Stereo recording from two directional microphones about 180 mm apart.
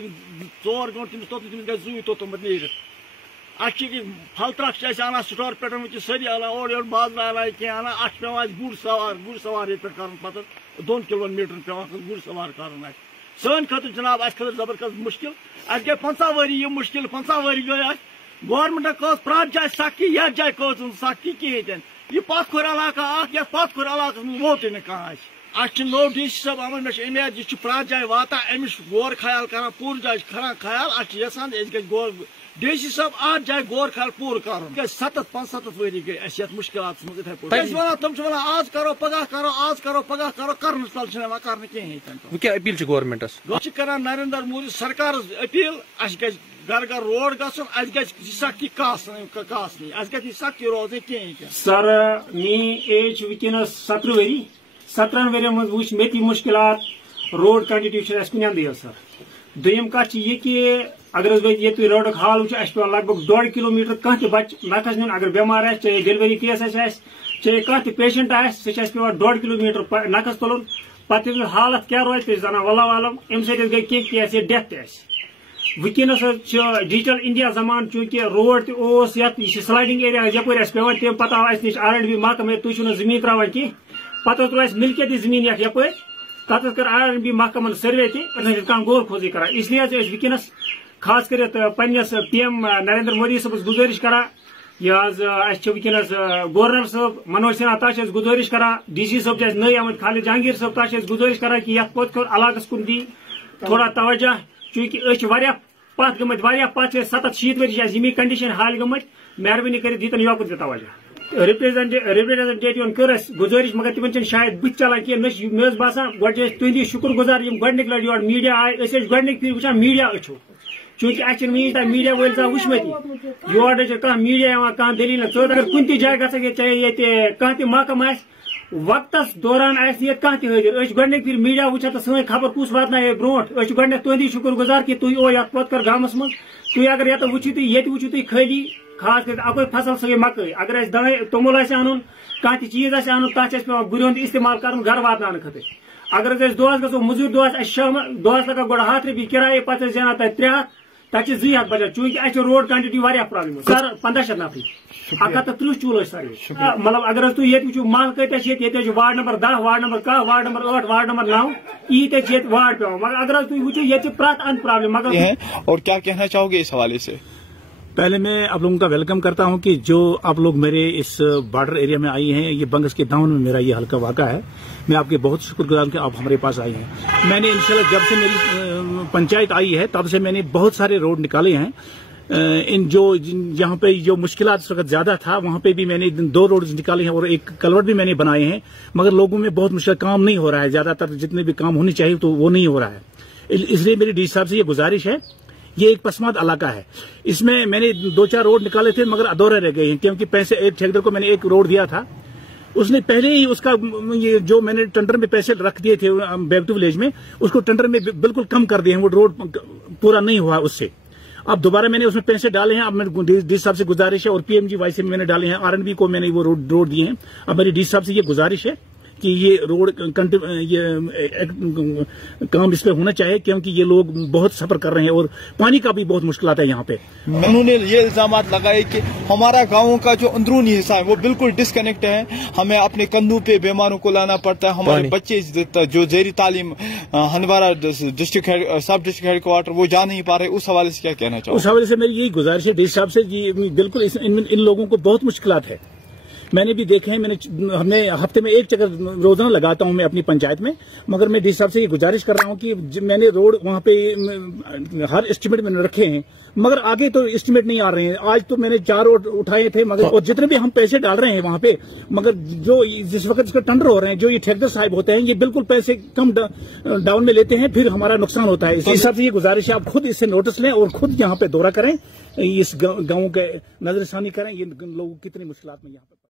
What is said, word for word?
ोर गंट तमिस तोत तमिस गई जू तोतम नीर अ फल त्रख अना स्टोर पे वो सारी अना और और बाजार अना क्या अना अ गुड़ सवार गुड़ सवार ये पे कर दोन किलोमीटर पे गुड़ सवार कर सन खत जनाब अस खत जबरदस्त मुश्किल अस गई पंचा वरी ये मुश्किल पंचा वरी गई गवर्नमेंट कह प्रात जाए सख्ती ये जाए कह सख्ती कहें यह पथखुर इलाका ये पथखुर इलाक वोत ना कह नो डी सी साहब अमन मे उम्मीद यह प्रात जाए वाता अमिश गौर ख्याल कर पूर जाए खरा ख्याल असान गौर डी सी साहब अत जाए गौर ख्याल पूर कर सतत पांच सतत वरी गई अस मुश्किल वन तुम आज करो पगह करो आज करो पगह करो कर तल कर कहें अपील गवर्नमेंटस कर नरेंद्र मोदी सरकार अपील अस घर घर रोड गि सख्ती कासनी गि सख्ती रोज कहें सर मे एज वनस सत्रह वरी सत्रहन वरियन मज वुच मे मुश्किलात रोड कनेक्टिविटी कुन अंदर सर दोयम कत यह कि अगर ये रोड हाल वो पे लगभग डोड़ किलोमीटर कह बच नखस नुन अगर बेमार आ चाहे डिलीवरी केस आ चाहे कह पेशेंट आ पे डोड़ किलोमीटर नखस तुलन पे हालत क्या रोज पे जना वल्ला वालम अम सही कह डेथ वनस डिजिटल इंडिया जमान चूंकि रोड तोस स्लाइडिंग एरिया यपर पे तम पता अस नश आर एंड बी महकमे तुम जमीन त्रावान कह पे त्रो मिल्कियत जमीन यपर तथ कर आर एंड बी महकमन सर्वे तह गौर खोजी कर इसलिए वनस खास कर पन्नस पी एम नरेंद्र मोदी सबस गुजारिश करा यह वनस गवर्नर साहब मनोज सिन्हा तह गुजारिश करा डी सी साहब नई अहमद खालिद जहांगीर साहब तह गुजारिश करा कि यह पथखुर इलाकस कुन दी थोड़ा तवज्जो चूंकि पथ गमत पथ सतत शीत वरी यमी कंडीशन हाल गमत मेहरबानी कर दीतन योकुन तह तवज्जो रिप्रेजेंटेटिव कर गुजारिश मगर तिमन शायद बुथ चलान कह मे बासान गो तुंदी शुक्र गुजार गोडनिक लट योर मीडिया आये गोडनिक फिर वुचान मीडिया अच्छो चूंकि अस मीडिया वल जा वुचमत योर कह मीडिया कह दलील चोर अगर कुन जाए ग चाहे ये कह महकम आ वक्तस दौरान ये कह हाजिर गोडनिक फिर मीडिया वुचा तो सी खबर कुस वात ब्रोट गोडनिक तुंदी शुक्र गुजार कि तुम ओ ये पथकर गामस मज तुम अगर ये वुचु तुम ये वुचु तुम खाली खास कर अक फसल सो मकई अगर दाने तोमुल अन कह चीज अन तथ पे गुर इस्तेमाल कर घर वातान खतर अगर दोस गो मजूर दोस शाम दोस लगा गो हथ रुपये किराए पे जाना तक त्रे हथ तक जी हथ बचत चूंकि अस रोड कनेक्टिविटी वारिया प्रॉब्लम सर पंद्रह शत नफर अक हथ त्रुह चूल सर मतलब अगर तुम ये वो मह कत वार्ड नंबर दह वार्ड नंबर कह वार्ड नंबर आठ वार्ड नंबर नौ ये वार्ड पे मगर अगर तुम वो ये प्रत अंत प्रॉब्लम मगर और क्या कहना चाहोगे इस हवाले से? पहले मैं आप लोगों का वेलकम करता हूं कि जो आप लोग मेरे इस बॉर्डर एरिया में आई हैं। ये बंगस के दामन में मेरा ये हल्का वाक़ा है। मैं आपके बहुत शुक्रगुजार हूं कि आप हमारे पास आई हैं। मैंने इंशाल्लाह जब से मेरी पंचायत आई है तब से मैंने बहुत सारे रोड निकाले हैं। इन जो यहाँ पे जो मुश्किलात इस वक्त ज्यादा था वहां पे भी मैंने दो रोड निकाले हैं और एक कलवर्ट भी मैंने बनाए हैं, मगर लोगों में बहुत मुश्किल काम नहीं हो रहा है। ज्यादातर जितने भी काम होने चाहिए तो वो नहीं हो रहा है। इसलिए मेरी डी साहब से ये गुजारिश है, ये एक पसमाद इलाका है, इसमें मैंने दो चार रोड निकाले थे मगर अधूरे रह गए हैं, क्योंकि पैसे एक ठेकेदार को मैंने एक रोड दिया था, उसने पहले ही उसका ये जो मैंने टेंडर में पैसे रख दिए थे बैक टू विलेज में, उसको टेंडर में बिल्कुल कम कर दिए हैं, वो रोड पूरा नहीं हुआ उससे। अब दोबारा मैंने उसमें पैसे डाले हैं। अब मेरे डी साहब से गुजारिश है और पीएमजी वाई से मैंने डाले हैं, आरएनबी को मैंने वो रोड रोड दिए हैं। अब मेरी डी साहब से ये गुजारिश है कि ये रोड ये काम इस पे होना चाहिए, क्योंकि ये लोग बहुत सफर कर रहे हैं और पानी का भी बहुत मुश्किल आता है यहाँ पे। उन्होंने ये इल्जाम लगाए कि हमारा गाँव का जो अंदरूनी हिस्सा है वो बिल्कुल डिस्कनेक्ट है, हमें अपने कंधों पे बीमारों को लाना पड़ता है। हमारे बच्चे जो जेरी तालीम हंदवारा डिस्ट्रिक्ट सब डिस्ट्रिक्ट हेडक्वार्टर वो जा नहीं पा रहे, उस हवाले से क्या कहना चाहिए? उस हवाले से मेरी यही गुजारिश है डी साहब से, बिल्कुल इन, इन लोगों को बहुत मुश्किलात है। मैंने भी देखे हैं, मैंने हमने हफ्ते में एक चक्कर रोजाना लगाता हूं मैं अपनी पंचायत में, मगर मैं डी साहब से ये गुजारिश कर रहा हूं कि मैंने रोड वहां पे हर एस्टिमेट मैंने रखे हैं, मगर आगे तो एस्टिमेट नहीं आ रहे हैं। आज तो मैंने चार रोड उठाए थे, मगर और जितने भी हम पैसे डाल रहे हैं वहां पे, मगर जो जिस वक्त इसका टेंडर हो रहे हैं, जो ये ठेकेदार साहब होते हैं, ये बिल्कुल पैसे कम डाउन में लेते हैं, फिर हमारा नुकसान होता है। इस हिसाब से ये गुजारिश है, आप खुद इससे नोटिस लें और खुद यहाँ पे दौरा करें, इस गाँव के नजरसानी करें, ये लोग कितनी मुश्किलात में यहाँ पे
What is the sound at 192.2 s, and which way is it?
A man's voice, 30° left (ahead or behind).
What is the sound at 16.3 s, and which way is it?
Speech, 10° left (ahead or behind).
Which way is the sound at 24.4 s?
Centre (ahead or behind).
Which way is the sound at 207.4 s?
25° left (ahead or behind).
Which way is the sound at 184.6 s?
25° left (ahead or behind).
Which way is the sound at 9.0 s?
10° right (ahead or behind).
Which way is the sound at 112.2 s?
25° left (ahead or behind).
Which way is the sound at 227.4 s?
45° left (ahead or behind).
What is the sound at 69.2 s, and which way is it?
Speech, 20° left (ahead or behind).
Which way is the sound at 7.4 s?
Centre (ahead or behind).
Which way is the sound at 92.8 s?
25° left (ahead or behind).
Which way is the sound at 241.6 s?
20° left (ahead or behind).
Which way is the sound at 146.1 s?
25° left (ahead or behind).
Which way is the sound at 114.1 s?
90° left.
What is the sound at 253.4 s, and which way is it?
Speech, 25° left (ahead or behind).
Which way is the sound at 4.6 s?
10° left (ahead or behind).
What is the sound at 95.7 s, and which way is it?
Speech, 15° left (ahead or behind).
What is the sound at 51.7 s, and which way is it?
Mantra, 15° left (ahead or behind).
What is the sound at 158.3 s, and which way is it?
A man's voice, 30° left (ahead or behind).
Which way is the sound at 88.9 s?
20° left (ahead or behind).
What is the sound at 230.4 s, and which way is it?
A man's voice, 45° left (ahead or behind).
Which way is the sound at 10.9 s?
10° left (ahead or behind).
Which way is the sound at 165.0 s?
40° left (ahead or behind).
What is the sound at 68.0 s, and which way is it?
Mantra, 25° left (ahead or behind).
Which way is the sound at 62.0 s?
20° left (ahead or behind).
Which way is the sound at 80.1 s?
15° left (ahead or behind).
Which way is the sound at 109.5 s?
30° left (ahead or behind).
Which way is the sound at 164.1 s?
20° left (ahead or behind).